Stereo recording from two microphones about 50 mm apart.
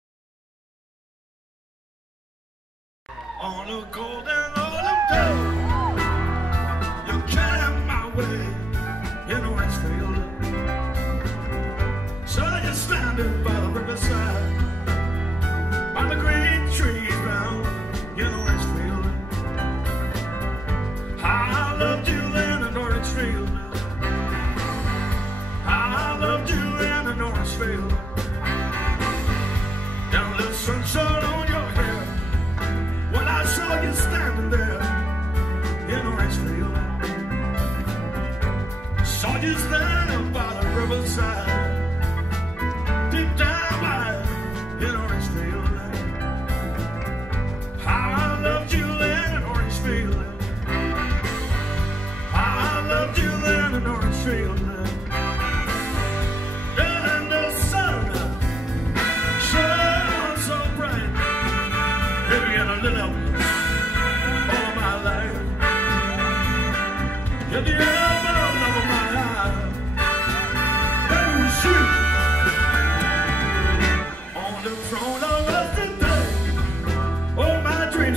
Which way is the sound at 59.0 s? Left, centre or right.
Left.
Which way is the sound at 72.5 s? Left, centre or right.
Left.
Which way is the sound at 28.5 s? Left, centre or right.
Left.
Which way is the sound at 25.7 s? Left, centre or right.
Left.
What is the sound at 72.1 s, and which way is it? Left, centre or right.
Music, centre.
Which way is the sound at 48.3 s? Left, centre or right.
Left.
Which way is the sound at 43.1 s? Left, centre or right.
Left.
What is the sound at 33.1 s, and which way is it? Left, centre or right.
Music, left.